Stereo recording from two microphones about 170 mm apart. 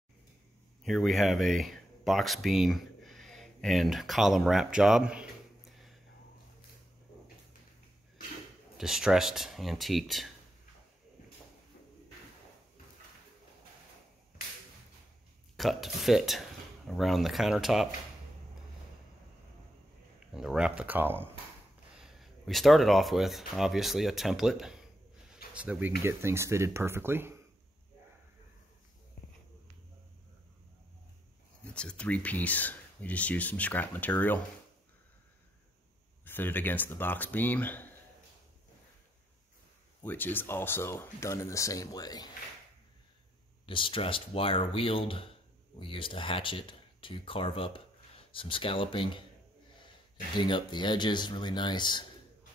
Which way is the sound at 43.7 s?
30° left (ahead or behind).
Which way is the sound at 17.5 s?
Centre (ahead or behind).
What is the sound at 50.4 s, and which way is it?
Speech, 25° left (ahead or behind).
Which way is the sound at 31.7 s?
5° left (ahead or behind).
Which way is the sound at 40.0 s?
10° left (ahead or behind).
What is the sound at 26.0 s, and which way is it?
Speech, 15° right (ahead or behind).